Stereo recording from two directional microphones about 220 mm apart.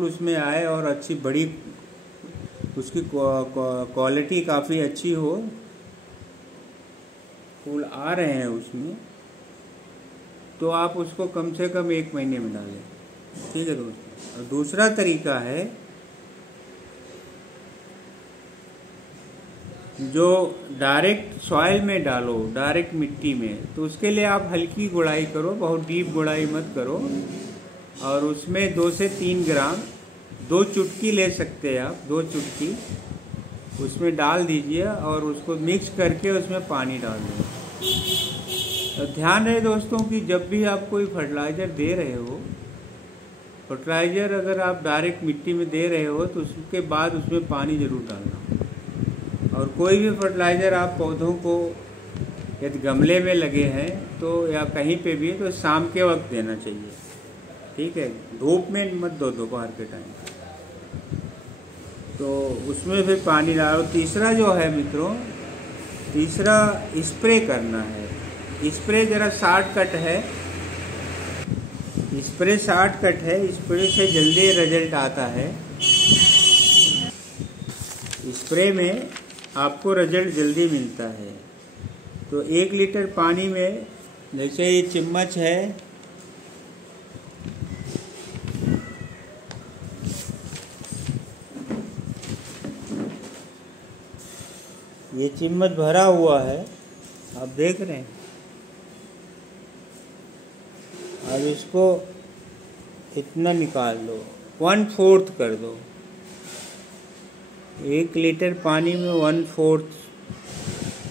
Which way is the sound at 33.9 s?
10° right (ahead or behind).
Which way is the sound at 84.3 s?
20° right (ahead or behind).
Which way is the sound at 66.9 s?
10° right (ahead or behind).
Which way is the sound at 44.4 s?
10° right (ahead or behind).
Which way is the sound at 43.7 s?
10° right (ahead or behind).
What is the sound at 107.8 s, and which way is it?
Speech, 5° right (ahead or behind).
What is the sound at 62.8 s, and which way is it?
A man's voice, 10° right (ahead or behind).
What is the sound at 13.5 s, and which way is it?
Speech, 15° right (ahead or behind).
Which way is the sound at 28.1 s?
10° right (ahead or behind).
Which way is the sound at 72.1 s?
10° right (ahead or behind).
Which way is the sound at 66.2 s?
10° right (ahead or behind).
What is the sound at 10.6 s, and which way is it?
Speech, 10° right (ahead or behind).